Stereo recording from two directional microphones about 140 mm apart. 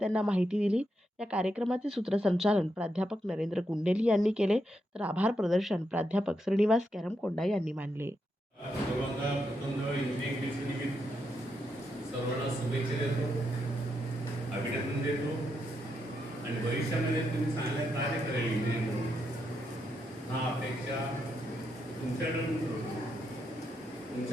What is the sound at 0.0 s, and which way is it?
Speech, 5° right (ahead or behind).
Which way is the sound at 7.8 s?
15° right (ahead or behind).